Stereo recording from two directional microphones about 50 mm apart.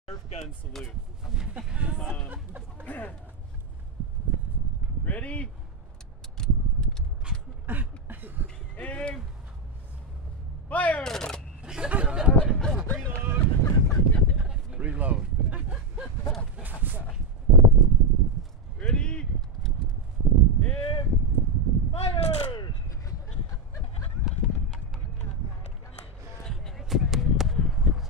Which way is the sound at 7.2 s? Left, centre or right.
Centre.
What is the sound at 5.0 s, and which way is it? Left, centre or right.
Speech, left.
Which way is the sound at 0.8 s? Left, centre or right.
Centre.